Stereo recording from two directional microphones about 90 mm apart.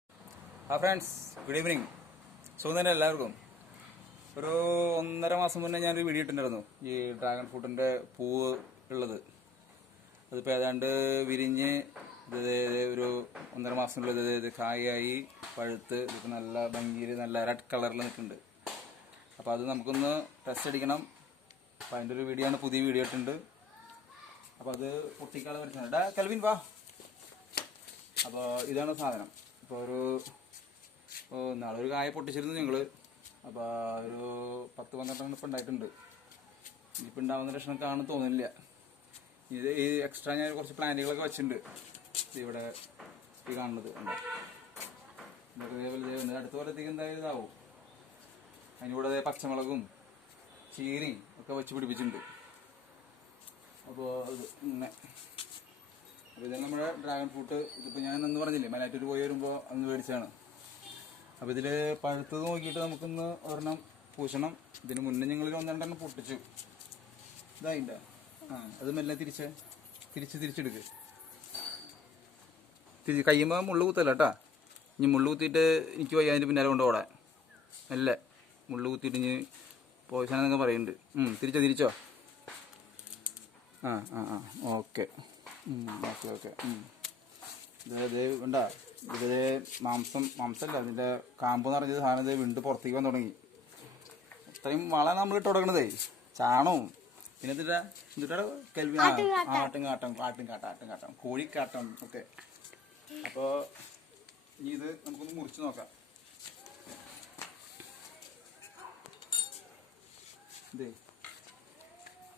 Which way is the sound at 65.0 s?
25° right (ahead or behind).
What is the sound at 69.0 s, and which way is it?
Speech, 10° right (ahead or behind).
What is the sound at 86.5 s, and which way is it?
Speech, 30° right (ahead or behind).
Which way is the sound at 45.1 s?
5° right (ahead or behind).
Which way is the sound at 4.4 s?
25° right (ahead or behind).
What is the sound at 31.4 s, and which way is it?
Speech, 10° right (ahead or behind).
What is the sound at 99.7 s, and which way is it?
Speech, 20° right (ahead or behind).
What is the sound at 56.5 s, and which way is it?
Speech, 15° right (ahead or behind).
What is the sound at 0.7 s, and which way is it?
Speech, 30° right (ahead or behind).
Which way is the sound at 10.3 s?
30° right (ahead or behind).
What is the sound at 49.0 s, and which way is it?
Speech, 15° right (ahead or behind).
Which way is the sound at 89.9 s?
50° right (ahead or behind).